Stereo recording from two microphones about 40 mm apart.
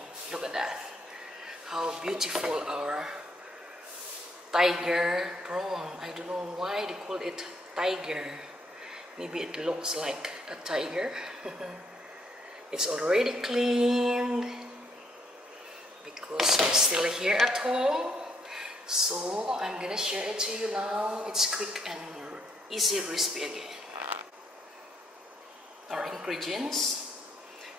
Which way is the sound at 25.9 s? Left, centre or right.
Centre.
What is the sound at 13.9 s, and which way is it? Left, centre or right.
Music, centre.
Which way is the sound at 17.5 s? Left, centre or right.
Centre.